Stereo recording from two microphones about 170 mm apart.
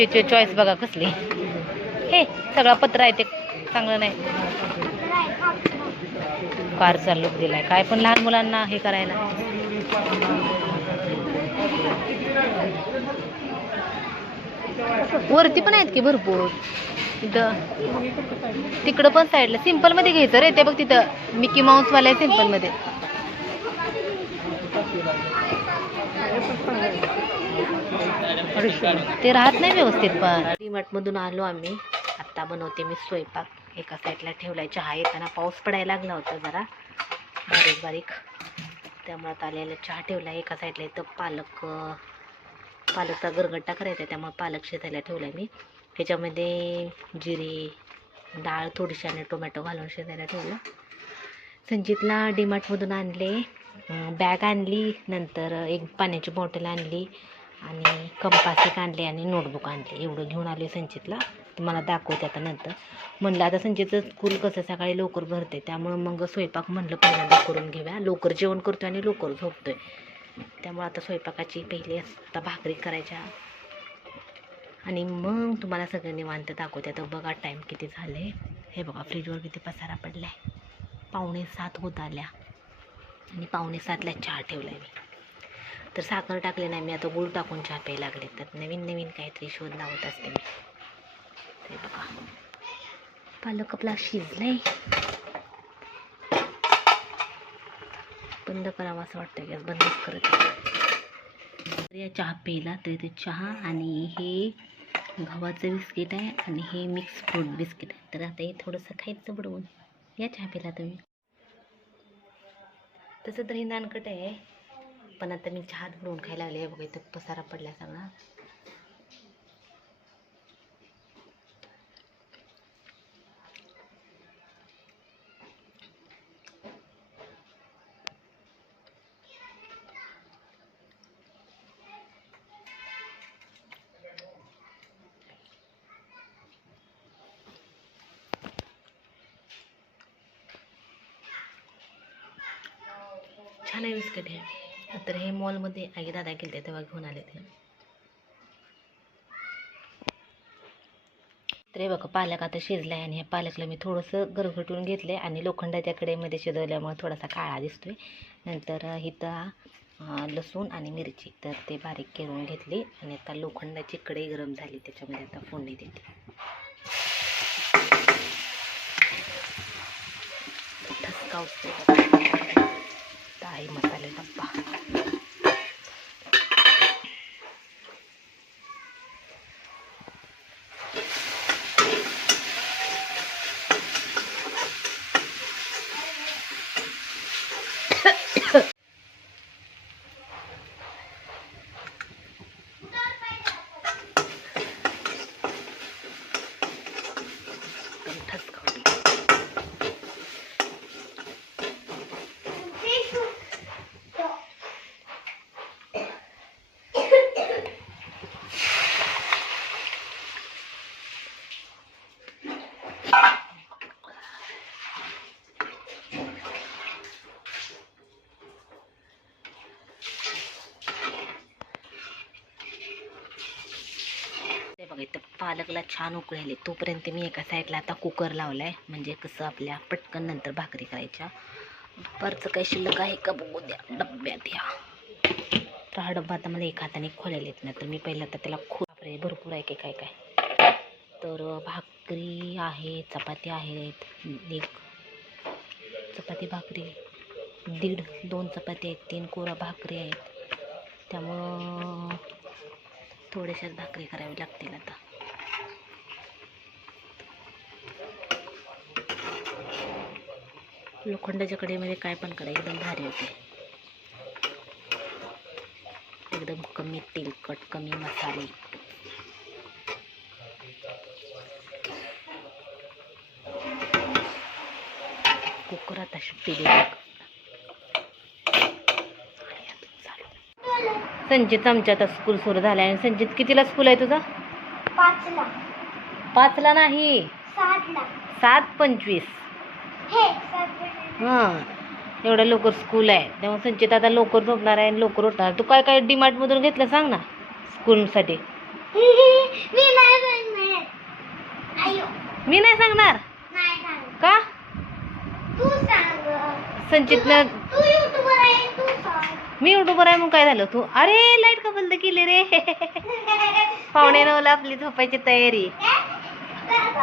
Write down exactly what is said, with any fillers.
त्याची चॉईस बघा कसली. हे सगळा पत्र आहे ते चांगलं नाही. कारचा लुक दिलाय. काय पण लहान मुलांना हे करायला. वरती पण आहेत की भरपूर. तिथं तिकडं पण साईडला सिंपल मध्ये घ्यायचं रे. ते बघ तिथं मिकी माऊस वाला आहे सिंपल मध्ये. ते राहत नाही व्यवस्थित. पण डीमार्ट मधून आलो आम्ही. आत्ता बनवते मी स्वयंपाक. एका साईडला ठेवलाय चहा. येताना पाऊस पडायला लागला होता जरा बारीक बारीक, त्यामुळे आता आलेला चहा ठेवला. एका साईडला इथं पालक पालकचा गरगट्टा करायचा, त्यामुळे पालक शिजायला ठेवला मी. ह्याच्यामध्ये जिरे, डाळ थोडीशी आणि टोमॅटो घालून शिजायला ठेवलं. संजितला डीमार्टमधून आणले. बॅग आणली, नंतर एक पाण्याची बॉटल आणली आणि कंपास एक आणले आणि नोटबुक आणली. एवढं घेऊन आले संचितला. तुम्हाला दाखवते आता नंतर. म्हणलं आता संचितचं स्कूल कसं सकाळी लवकर भरते, त्यामुळं मग स्वयंपाक म्हणलं पहिल्यांदा करून घेऊया. लवकर जेवण करतोय आणि लवकर झोपतोय, त्यामुळे आता स्वयंपाकाची पहिले आता भाकरी करायच्या आणि मग तुम्हाला सगळं निवांत दाखवते. आता बघा टाईम किती झाले. हे बघा फ्रीजवर किती पसारा पडला आहे. पावणे सात होत आल्या आणि पावणे सातला चहा ठेवला आहे मी. तर साखर टाकले नाही मी, आता गुळ टाकून चहा प्यायला लागले. तर नवीन नवीन काहीतरी शोध लावत असते मी. ते बघा पालक आपला शिजलाय. बंद करावा असं वाटतं. गॅस बंदच करत. या चहा प्यायला तर इथे चहा आणि हे गव्हाचं बिस्किट आहे आणि हे मिक्स फ्रूट बिस्किट आहे. तर आता हे थोडंसं खायचं बुडवून. या चहा प्यायला तुम्ही. तसं तर हे नानकट आहे, पण आता मी चहात बुडवून खायला लागले. बघा इथं पसारा पडला सगळा. छान आहे बिस्किट आहे. तर हे मॉलमध्ये आई दादा गेले तेव्हा घेऊन आले ते. तर हे बघा पालक आता शिजला आहे आणि हे पालकला मी थोडंसं गरगटून घेतले आणि लोखंडाच्या कढईमध्ये शिजवल्यामुळे थोडासा काळा दिसतोय. नंतर इथं लसूण आणि मिरची तर ते बारीक करून घेतली आणि आता लोखंडाची कढई गरम झाली, त्याच्यामध्ये आता फोडणी देते. ठसका उठतो. आहे मसाले डब्बा. पालकला छान उकळले तोपर्यंत मी एका साईडला आता कुकर लावलाय, म्हणजे कसं आपल्या पटकन नंतर भाकरी करायच्या. दुपारचं काही शिल्लक आहे का बघू द्या डब्यात. या तर हा डब्बा आता मला एका हाताने खोलायला येत नाही, तर मी पहिला आता त्याला खोपरे भरपूर आहे की काय काय. तर भाकरी आहे, चपाती आहेत, एक चपाती भाकरी दीड दोन चपाती आहेत, तीन कोरा भाकरी आहेत, त्यामुळं थोड्याशाच भाकरी करावी लागतील आता. लोखंडाच्या कढईमध्ये काय पण करा एकदम भारी होते. एकदम कमी तेलकट, कमी मसाले. कुकर आता शिट्टी दे. संजित आमच्या आता स्कूल सुरू झालं आहे. संजित कितीला स्कूल आहे तुझा? पाचला. पाचला नाही, सातला. सात पंचवीस. हां, एवढं लवकर स्कूल आहे, तेव्हा संचित आता लवकर झोपणार आहे आणि लवकर उठणार. तू काय काय डीमार्टमधून घेतलं सांग ना स्कूलसाठी. मी नाही सांगणार का? संचितनं मी युट्यूबर आहे मग काय झालं तू? अरे लाईट का बंद केली रे? पावणे नऊला आपली झोपायची तयारी.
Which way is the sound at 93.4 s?
15° right (ahead or behind).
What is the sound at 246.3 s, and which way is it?
Speech, 10° right (ahead or behind).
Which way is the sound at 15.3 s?
15° right (ahead or behind).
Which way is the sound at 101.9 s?
Centre (ahead or behind).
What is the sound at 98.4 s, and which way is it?
Speech, 10° right (ahead or behind).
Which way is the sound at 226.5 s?
5° right (ahead or behind).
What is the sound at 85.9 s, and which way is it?
Speech, 5° right (ahead or behind).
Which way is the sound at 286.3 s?
25° right (ahead or behind).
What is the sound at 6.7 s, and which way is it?
Speech, 5° right (ahead or behind).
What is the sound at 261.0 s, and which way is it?
Speech, 5° right (ahead or behind).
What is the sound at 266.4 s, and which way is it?
Speech, 10° right (ahead or behind).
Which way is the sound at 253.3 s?
10° right (ahead or behind).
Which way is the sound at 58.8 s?
5° right (ahead or behind).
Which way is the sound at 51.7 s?
5° right (ahead or behind).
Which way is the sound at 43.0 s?
Centre (ahead or behind).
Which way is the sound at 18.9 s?
Centre (ahead or behind).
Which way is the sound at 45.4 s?
5° right (ahead or behind).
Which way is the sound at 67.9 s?
Centre (ahead or behind).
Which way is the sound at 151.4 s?
Centre (ahead or behind).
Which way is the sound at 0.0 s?
5° right (ahead or behind).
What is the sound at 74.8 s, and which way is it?
Speech, centre (ahead or behind).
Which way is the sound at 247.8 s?
10° right (ahead or behind).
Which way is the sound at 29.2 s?
5° right (ahead or behind).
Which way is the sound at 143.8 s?
5° left (ahead or behind).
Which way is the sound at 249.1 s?
10° right (ahead or behind).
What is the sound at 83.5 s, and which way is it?
Speech, 10° right (ahead or behind).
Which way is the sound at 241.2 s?
5° right (ahead or behind).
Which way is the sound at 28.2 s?
30° right (ahead or behind).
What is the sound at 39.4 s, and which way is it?
Speech, centre (ahead or behind).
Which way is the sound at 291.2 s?
10° right (ahead or behind).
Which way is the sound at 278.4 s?
Centre (ahead or behind).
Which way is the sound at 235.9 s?
10° right (ahead or behind).